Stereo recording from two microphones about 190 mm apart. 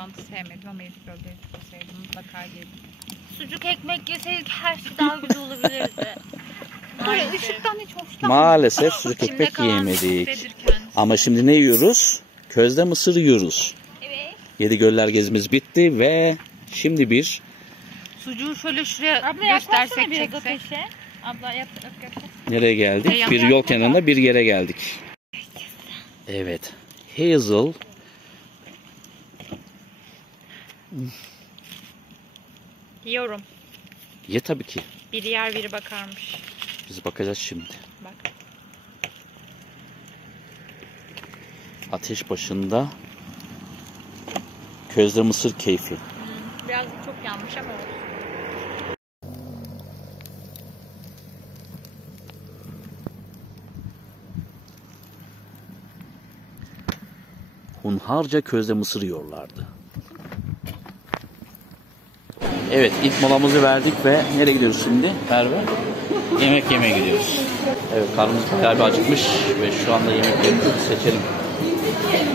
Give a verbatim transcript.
Sevmedim ama yedik bölgeyi çok sevdim. Mutlaka yedim. Sucuk ekmek yeseydik her şey daha güzel olabilirdi. Böyle ışıktan hiç hoşlanmadım. Maalesef sucuk ekmek yiyemedik. Ama şimdi ne yiyoruz? Közde mısır yiyoruz. Evet. Yedigöller gezimiz bitti ve şimdi bir... Sucuğu şöyle şuraya abla göstersek çeksek. Abla yap, yap, yap. Nereye geldik? Hey, bir yol kenarında bir yere geldik. Evet. Hazel. Yiyorum. Ye tabii ki. Biri yer biri bakarmış. Biz bakacağız şimdi. Bak. Ateş başında közde mısır keyfi. Hmm, biraz çok yanmış ama olsun. Hunharca közde mısır yiyorlardı. Evet, ilk molamızı verdik ve nereye gidiyoruz şimdi Merve? Yemek yemeye gidiyoruz. Evet, karnımız galiba acıkmış ve şu anda yemeklerimizi seçelim.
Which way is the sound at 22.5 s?
35° left (ahead or behind).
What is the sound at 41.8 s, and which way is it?
Speech, centre (ahead or behind).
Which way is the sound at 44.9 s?
5° left (ahead or behind).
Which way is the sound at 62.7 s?
5° left (ahead or behind).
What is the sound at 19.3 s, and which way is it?
Speech, 30° right (ahead or behind).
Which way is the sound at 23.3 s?
55° left (ahead or behind).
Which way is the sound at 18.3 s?
10° left (ahead or behind).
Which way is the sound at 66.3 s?
35° left (ahead or behind).